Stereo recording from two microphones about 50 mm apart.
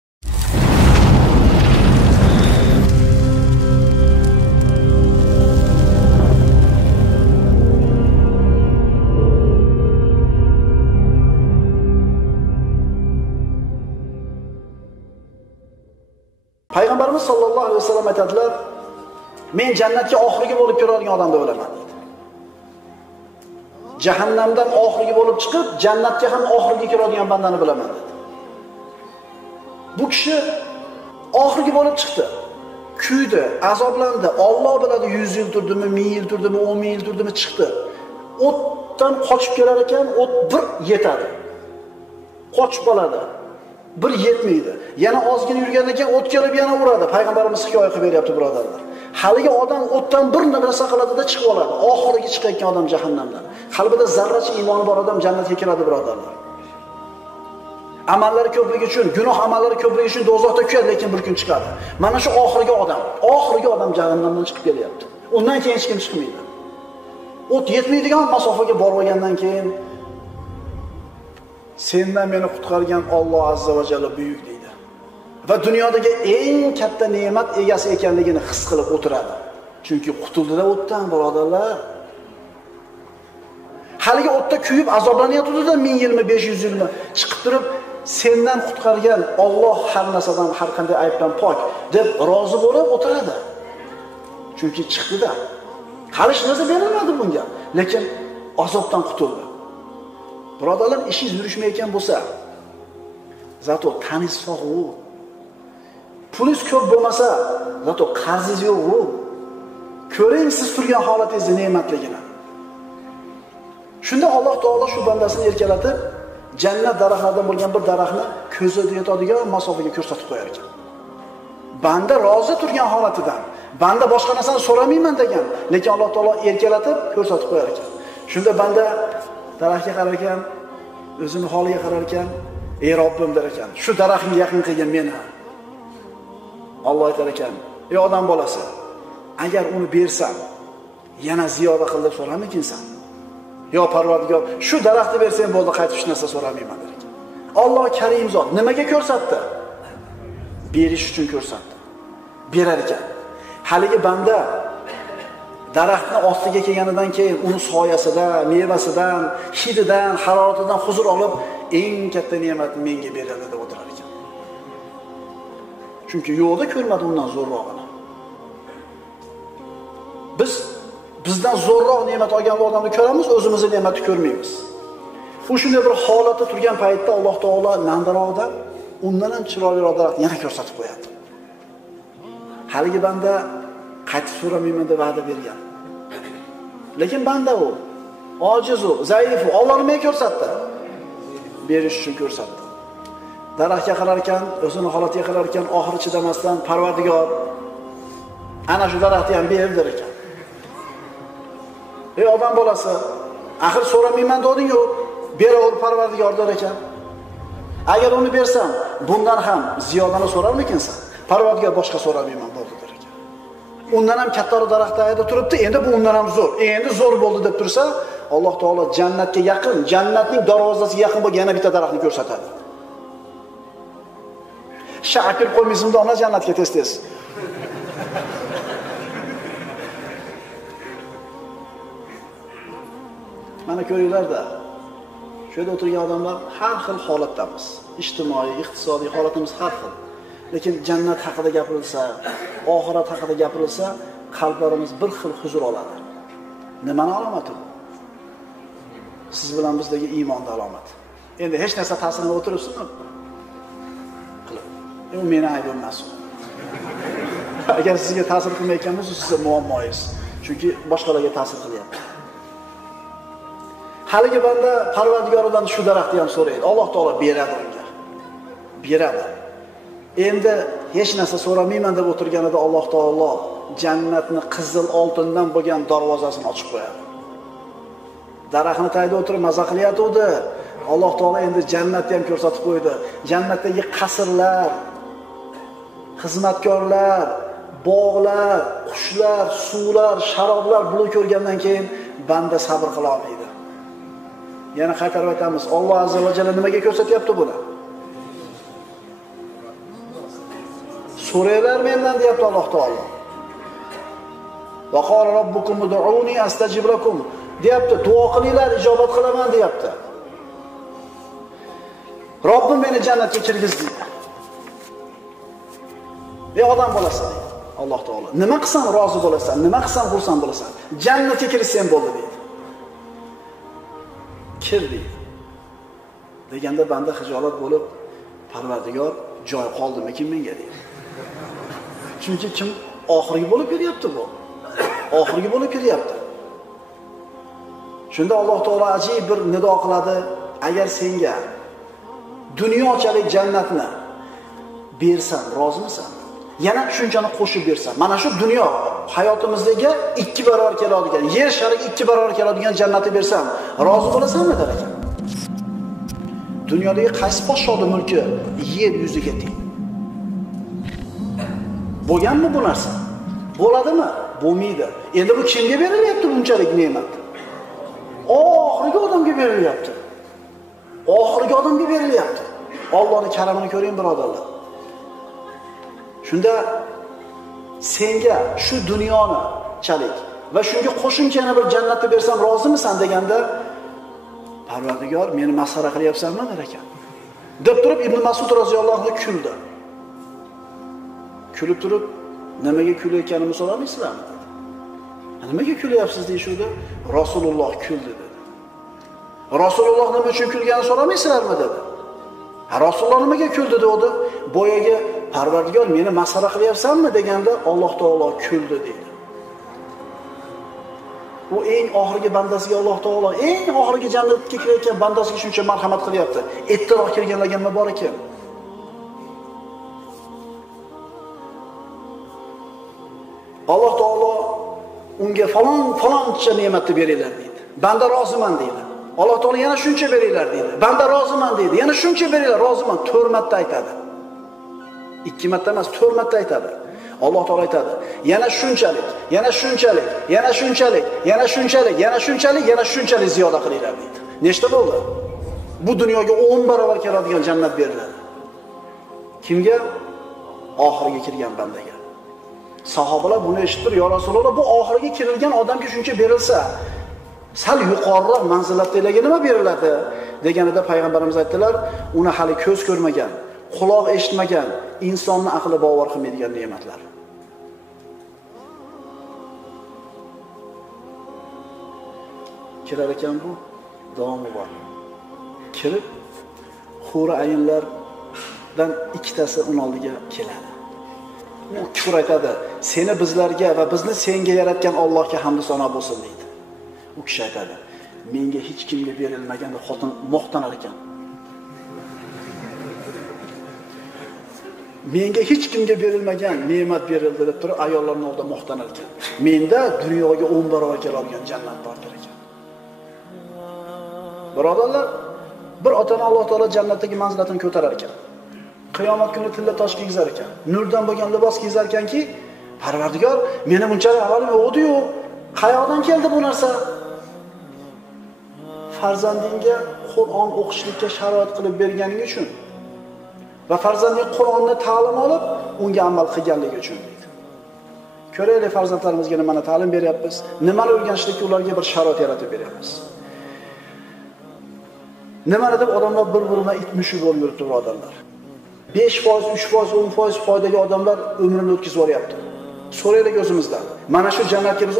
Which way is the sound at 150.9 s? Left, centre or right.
Right.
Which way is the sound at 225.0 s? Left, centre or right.
Right.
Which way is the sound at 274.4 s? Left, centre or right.
Right.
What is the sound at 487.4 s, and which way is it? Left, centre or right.
Speech, centre.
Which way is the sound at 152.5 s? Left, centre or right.
Right.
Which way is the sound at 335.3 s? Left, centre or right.
Right.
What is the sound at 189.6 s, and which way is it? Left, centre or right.
A man's voice, right.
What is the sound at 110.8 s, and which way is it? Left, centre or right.
A man's voice, centre.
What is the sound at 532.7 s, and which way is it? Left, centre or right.
Speech, right.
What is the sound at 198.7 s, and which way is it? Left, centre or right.
A man's voice, right.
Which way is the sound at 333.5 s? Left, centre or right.
Right.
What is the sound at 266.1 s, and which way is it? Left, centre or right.
A man's voice, centre.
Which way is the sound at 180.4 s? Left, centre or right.
Centre.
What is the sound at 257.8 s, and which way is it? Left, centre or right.
A man's voice, centre.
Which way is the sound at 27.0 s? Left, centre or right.
Right.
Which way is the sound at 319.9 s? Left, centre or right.
Right.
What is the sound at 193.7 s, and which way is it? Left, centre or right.
A man's voice, right.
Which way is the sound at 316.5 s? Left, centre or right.
Centre.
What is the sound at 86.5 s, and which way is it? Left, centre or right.
A man's voice, centre.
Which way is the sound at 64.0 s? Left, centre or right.
Right.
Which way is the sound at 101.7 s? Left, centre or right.
Right.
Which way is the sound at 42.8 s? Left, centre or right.
Centre.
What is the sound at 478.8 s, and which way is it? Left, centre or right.
A man's voice, right.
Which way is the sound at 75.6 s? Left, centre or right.
Right.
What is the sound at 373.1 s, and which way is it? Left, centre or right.
A man's voice, centre.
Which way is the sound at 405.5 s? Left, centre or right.
Right.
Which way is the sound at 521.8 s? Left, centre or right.
Right.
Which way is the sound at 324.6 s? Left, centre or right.
Right.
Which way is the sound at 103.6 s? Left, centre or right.
Right.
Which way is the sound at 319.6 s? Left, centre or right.
Centre.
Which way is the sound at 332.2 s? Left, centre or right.
Right.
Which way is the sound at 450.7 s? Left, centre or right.
Right.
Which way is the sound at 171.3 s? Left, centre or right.
Right.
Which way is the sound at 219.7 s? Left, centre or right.
Right.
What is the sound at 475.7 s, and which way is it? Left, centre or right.
Speech, right.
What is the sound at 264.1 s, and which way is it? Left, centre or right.
A man's voice, right.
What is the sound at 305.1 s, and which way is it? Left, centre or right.
A man's voice, centre.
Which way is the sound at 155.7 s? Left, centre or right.
Right.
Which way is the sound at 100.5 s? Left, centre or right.
Centre.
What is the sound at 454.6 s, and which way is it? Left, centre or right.
Speech, right.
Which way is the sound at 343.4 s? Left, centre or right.
Centre.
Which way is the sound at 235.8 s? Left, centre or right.
Centre.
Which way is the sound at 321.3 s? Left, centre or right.
Right.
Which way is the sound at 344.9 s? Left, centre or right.
Right.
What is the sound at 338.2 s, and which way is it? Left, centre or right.
A man's voice, right.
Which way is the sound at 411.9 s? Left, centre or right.
Right.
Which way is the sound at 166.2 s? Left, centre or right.
Right.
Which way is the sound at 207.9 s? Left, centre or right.
Centre.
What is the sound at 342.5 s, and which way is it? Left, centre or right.
A man's voice, right.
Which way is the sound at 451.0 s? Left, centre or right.
Centre.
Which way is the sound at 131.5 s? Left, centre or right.
Right.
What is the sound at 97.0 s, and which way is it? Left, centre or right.
A man's voice, centre.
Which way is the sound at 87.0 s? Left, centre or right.
Right.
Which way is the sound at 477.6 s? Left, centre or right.
Centre.